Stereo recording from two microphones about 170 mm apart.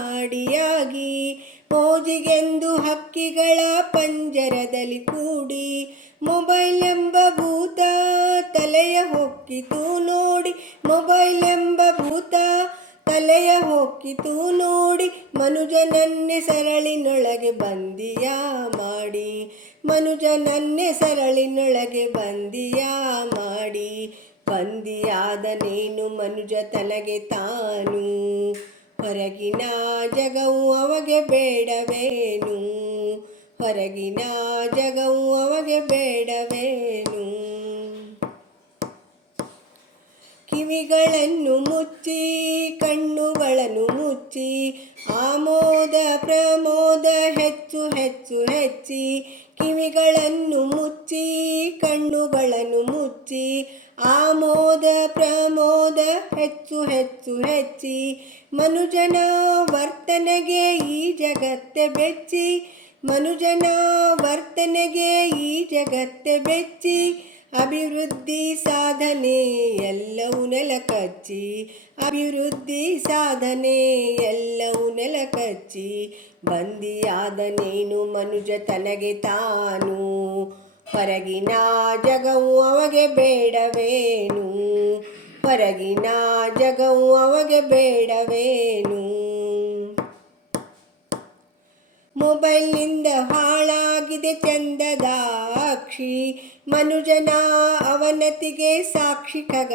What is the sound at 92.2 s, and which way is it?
Music, 50° right (ahead or behind).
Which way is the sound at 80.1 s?
45° right (ahead or behind).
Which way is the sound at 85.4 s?
50° right (ahead or behind).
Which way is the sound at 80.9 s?
50° right (ahead or behind).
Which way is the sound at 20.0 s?
50° right (ahead or behind).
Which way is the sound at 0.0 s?
50° right (ahead or behind).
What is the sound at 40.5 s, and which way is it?
Music, 50° right (ahead or behind).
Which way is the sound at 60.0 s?
50° right (ahead or behind).